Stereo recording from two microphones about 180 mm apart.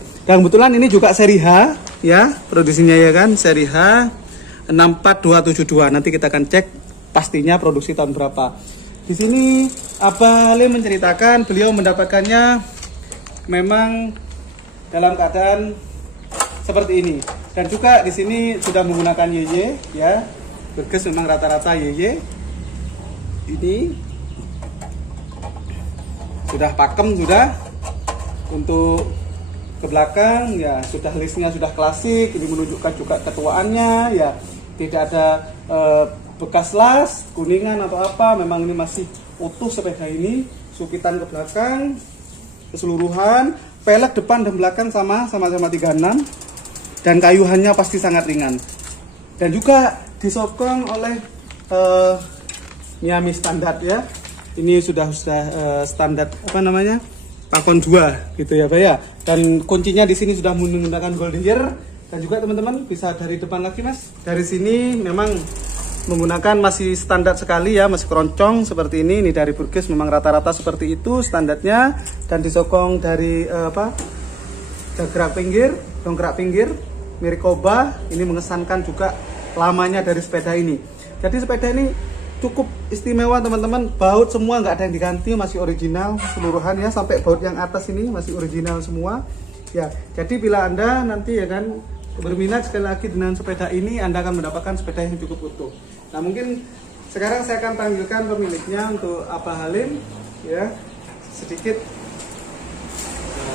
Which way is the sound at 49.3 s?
40° left (ahead or behind).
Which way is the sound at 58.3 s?
35° left (ahead or behind).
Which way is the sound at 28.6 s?
45° left (ahead or behind).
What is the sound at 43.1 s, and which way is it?
Speech, 30° left (ahead or behind).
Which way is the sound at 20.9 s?
55° left (ahead or behind).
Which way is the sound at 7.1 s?
45° left (ahead or behind).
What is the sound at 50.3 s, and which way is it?
Speech, 20° left (ahead or behind).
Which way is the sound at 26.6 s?
50° left (ahead or behind).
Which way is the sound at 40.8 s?
25° left (ahead or behind).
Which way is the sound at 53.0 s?
35° left (ahead or behind).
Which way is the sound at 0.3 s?
35° left (ahead or behind).